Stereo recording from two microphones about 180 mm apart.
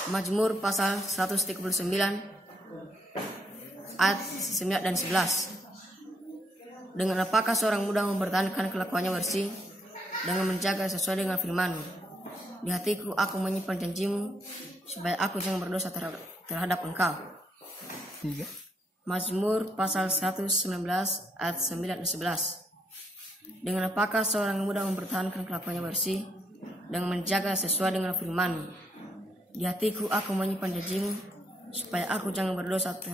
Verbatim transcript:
Mazmur pasal seratus tiga puluh sembilan ayat sembilan dan sebelas. Dengan apakah seorang muda mempertahankan kelakuannya bersih, dengan menjaga sesuai dengan firman-Mu. Di hatiku aku menyimpan janji-Mu, supaya aku jangan berdosa terhadap, terhadap Engkau. Tiga. Mazmur pasal seratus sembilan belas ayat sembilan dan sebelas. Dengan apakah seorang muda mempertahankan kelakuannya bersih, dengan menjaga sesuai dengan firman-Mu. Di hatiku aku menyimpan janji-Mu, supaya aku jangan berdosa terhadap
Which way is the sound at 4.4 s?
Centre (ahead or behind).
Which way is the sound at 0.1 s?
Centre (ahead or behind).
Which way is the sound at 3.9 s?
Centre (ahead or behind).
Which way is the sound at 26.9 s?
5° right (ahead or behind).